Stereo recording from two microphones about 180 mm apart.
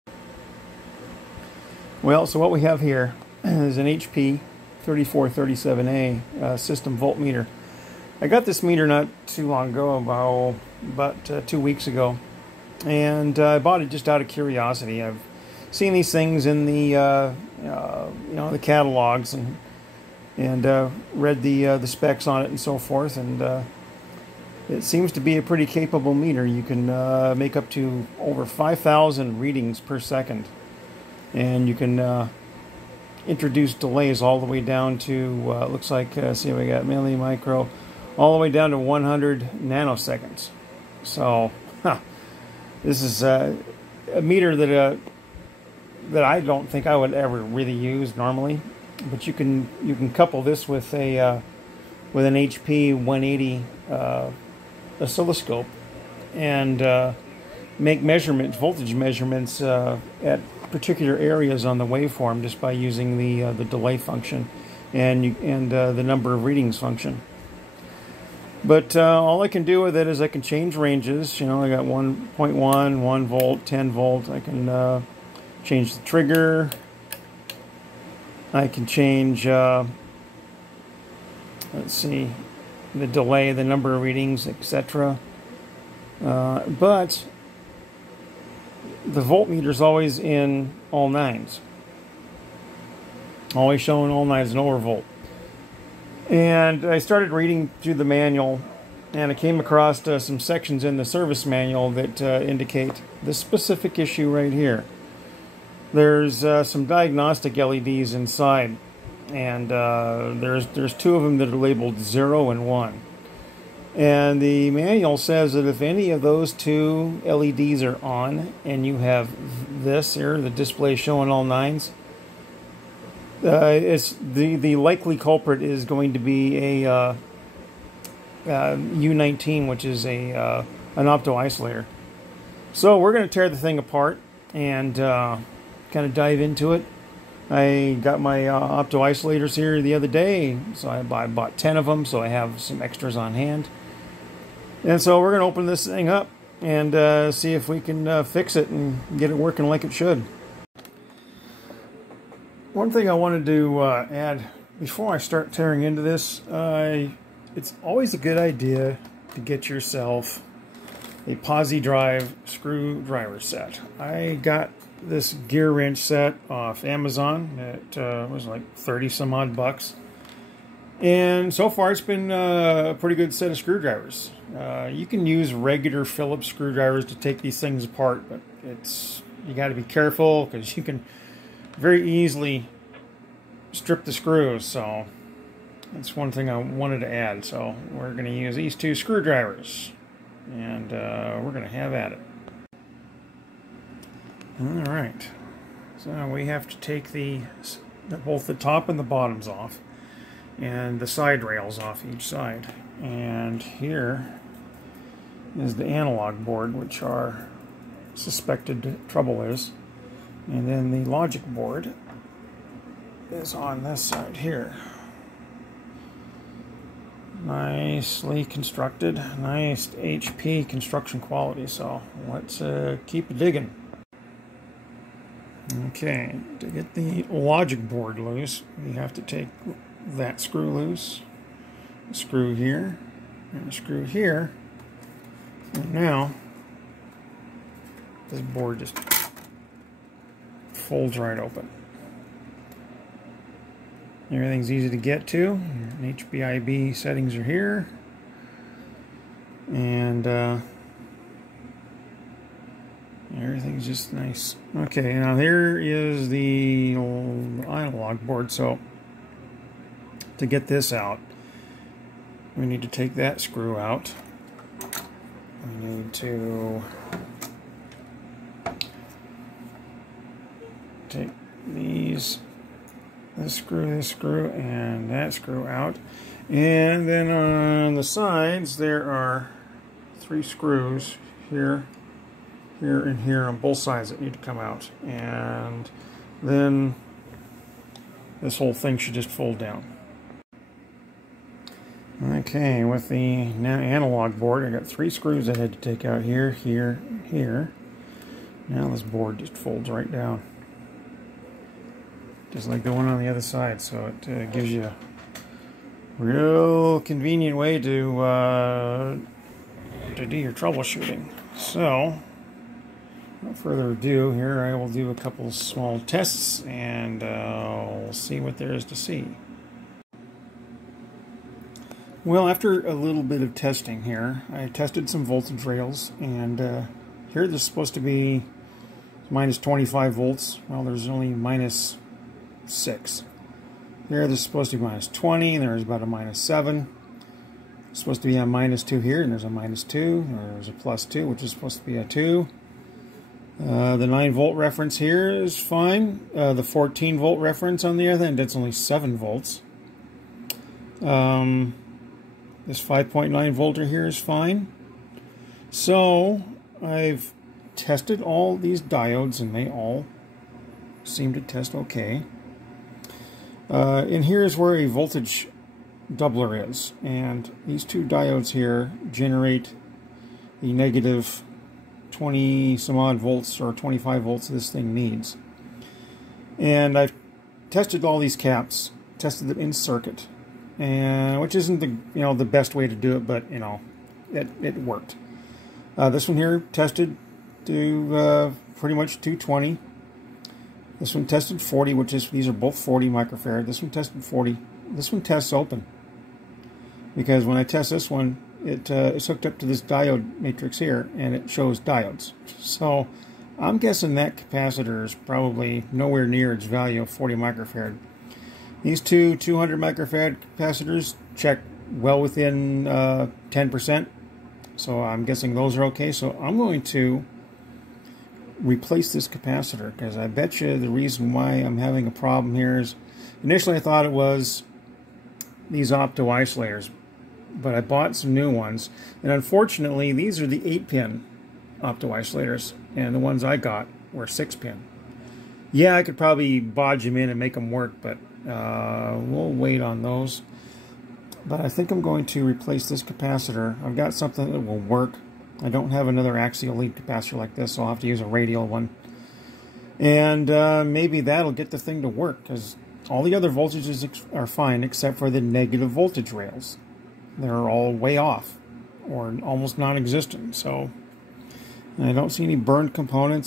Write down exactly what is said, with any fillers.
Well, so what we have here is an H P thirty-four thirty-seven A uh, system voltmeter. I got this meter not too long ago, about, about uh, two weeks ago, and uh, I bought it just out of curiosity. I've seen these things in the uh, uh, you know the catalogs and and uh, read the uh, the specs on it and so forth, and uh, it seems to be a pretty capable meter. You can uh, make up to over five thousand readings per second, and you can uh, introduce delays all the way down to uh, looks like uh, see we got milli, micro, all the way down to one hundred nanoseconds. So huh, this is uh, a meter that uh, that I don't think I would ever really use normally, but you can you can couple this with a uh, with an H P one eighty uh, oscilloscope and uh, make measurements, voltage measurements uh, at particular areas on the waveform just by using the uh, the delay function and you, and uh, the number of readings function. But uh, all I can do with it is I can change ranges. You know, I got one point one, one volt, ten volt. I can uh, change the trigger. I can change, uh, let's see, the delay, the number of readings, et cetera. Uh, but the voltmeter is always in all nines. Always showing all nines and over volt. And I started reading through the manual, and I came across uh, some sections in the service manual that uh, indicate this specific issue right here. There's uh, some diagnostic L E Ds inside, and uh, there's there's two of them that are labeled zero and one. And the manual says that if any of those two L E Ds are on, and you have this here, the display showing all nines, uh, it's the the likely culprit is going to be a uh, uh, U nineteen, which is a uh, an opto isolator. So we're going to tear the thing apart and uh, kind of dive into it. I got my uh, opto isolators here the other day, so I, I bought ten of them, so I have some extras on hand. And so we're going to open this thing up and uh, see if we can uh, fix it and get it working like it should. One thing I wanted to uh, add before I start tearing into this, uh, it's always a good idea to get yourself a Pozidriv screwdriver set. I got this gear wrench set off Amazon. It uh, was like thirty some odd bucks. And so far it's been uh, a pretty good set of screwdrivers. Uh, you can use regular Phillips screwdrivers to take these things apart, but it's you got to be careful because you can very easily strip the screws. So that's one thing I wanted to add. So we're going to use these two screwdrivers, and uh, we're going to have at it. All right, so we have to take the both the top and the bottoms off, and the side rails off each side. And here is the analog board, which our suspected trouble is, and then the logic board is on this side here. Nicely constructed, nice H P construction quality. So let's uh, keep digging. Okay, to get the logic board loose, we have to take that screw loose, a screw here, and a screw here, and now this board just Folds right open. Everything's easy to get to. H B I B settings are here. And uh, everything's just nice. Okay, now here is the old analog board. So to get this out, we need to take that screw out. We need to take these, this screw, this screw, and that screw out. And then on the sides there are three screws here, here, and here on both sides that need to come out. And then this whole thing should just fold down. Okay, with the now analog board, I got three screws I had to take out here, here, and here. Now this board just folds right down, just like the one on the other side. So it uh, gives you a real convenient way to uh, to do your troubleshooting. So, without further ado, here I will do a couple small tests, and uh, we'll see what there is to see. Well, after a little bit of testing here, I tested some voltage rails, and uh, here there's supposed to be minus twenty-five volts. Well, there's only minus six. There, there's supposed to be minus twenty, and there's about a minus seven. It's supposed to be a minus two here, and there's a minus two. There's a plus two, which is supposed to be a two. Uh, the nine volt reference here is fine. Uh, the fourteen volt reference on the other end, that's only seven volts. Um, this five point nine volter here is fine. So I've tested all these diodes, and they all seem to test okay. Uh, and here's where a voltage doubler is, and these two diodes here generate the negative twenty some odd volts or twenty-five volts this thing needs. And I've tested all these caps, tested them in circuit, and which isn't the you know the best way to do it, but you know it it worked. Uh, this one here tested to uh, pretty much two twenty. This one tested forty, which is, these are both forty microfarad. This one tested forty. This one tests open, because when I test this one, it uh, it's hooked up to this diode matrix here, and it shows diodes. So I'm guessing that capacitor is probably nowhere near its value of forty microfarad. These two two hundred microfarad capacitors check well within uh, ten percent, so I'm guessing those are okay. So I'm going to replace this capacitor, because I bet you the reason why I'm having a problem here is, initially I thought it was these opto isolators, but I bought some new ones, and unfortunately these are the eight pin opto isolators, and the ones I got were six pin. Yeah, I could probably bodge them in and make them work, but uh, we'll wait on those. But I think I'm going to replace this capacitor. I've got something that will work. I don't have another axial lead capacitor like this, so I'll have to use a radial one. And uh, maybe that'll get the thing to work, because all the other voltages are fine except for the negative voltage rails. They're all way off, or almost non-existent. So I don't see any burned components.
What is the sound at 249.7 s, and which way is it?
Mantra, 15° left (ahead or behind).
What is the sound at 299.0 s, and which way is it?
Speech, 5° left (ahead or behind).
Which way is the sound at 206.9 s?
15° left (ahead or behind).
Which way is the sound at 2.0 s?
Centre (ahead or behind).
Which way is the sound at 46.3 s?
Centre (ahead or behind).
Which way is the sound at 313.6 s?
15° right (ahead or behind).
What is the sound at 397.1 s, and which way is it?
Speech, 25° left (ahead or behind).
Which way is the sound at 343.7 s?
30° left (ahead or behind).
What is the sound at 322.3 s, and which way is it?
Speech, 5° left (ahead or behind).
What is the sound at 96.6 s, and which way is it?
Speech, centre (ahead or behind).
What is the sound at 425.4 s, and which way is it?
Speech, 20° left (ahead or behind).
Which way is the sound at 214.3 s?
Centre (ahead or behind).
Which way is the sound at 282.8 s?
15° left (ahead or behind).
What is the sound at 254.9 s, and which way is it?
Mantra, 15° left (ahead or behind).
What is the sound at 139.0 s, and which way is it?
A man's voice, centre (ahead or behind).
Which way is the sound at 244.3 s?
Centre (ahead or behind).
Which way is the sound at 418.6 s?
25° left (ahead or behind).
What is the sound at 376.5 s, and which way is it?
Speech, 20° left (ahead or behind).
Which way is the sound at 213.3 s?
20° left (ahead or behind).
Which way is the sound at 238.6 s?
10° left (ahead or behind).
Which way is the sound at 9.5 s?
10° left (ahead or behind).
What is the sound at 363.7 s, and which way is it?
Speech, 25° left (ahead or behind).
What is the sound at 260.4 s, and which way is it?
Mantra, 10° left (ahead or behind).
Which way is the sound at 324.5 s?
10° left (ahead or behind).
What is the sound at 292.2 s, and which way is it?
Speech, centre (ahead or behind).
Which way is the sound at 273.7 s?
5° left (ahead or behind).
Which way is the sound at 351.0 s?
30° left (ahead or behind).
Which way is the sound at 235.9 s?
5° left (ahead or behind).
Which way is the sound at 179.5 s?
5° left (ahead or behind).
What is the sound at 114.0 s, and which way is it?
Speech, centre (ahead or behind).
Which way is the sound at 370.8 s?
25° left (ahead or behind).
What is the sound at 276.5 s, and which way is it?
Speech, 50° left (ahead or behind).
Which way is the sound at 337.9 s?
20° left (ahead or behind).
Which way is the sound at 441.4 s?
15° left (ahead or behind).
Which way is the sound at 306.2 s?
5° right (ahead or behind).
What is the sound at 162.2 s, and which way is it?
Speech, 10° left (ahead or behind).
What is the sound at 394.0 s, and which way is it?
Speech, 20° left (ahead or behind).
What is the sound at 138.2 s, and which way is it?
Speech, 15° left (ahead or behind).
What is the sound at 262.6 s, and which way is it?
Mantra, 10° left (ahead or behind).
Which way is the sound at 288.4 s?
10° left (ahead or behind).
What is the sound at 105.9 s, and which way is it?
Speech, 10° right (ahead or behind).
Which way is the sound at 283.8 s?
Centre (ahead or behind).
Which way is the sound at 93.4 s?
Centre (ahead or behind).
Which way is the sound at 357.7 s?
25° left (ahead or behind).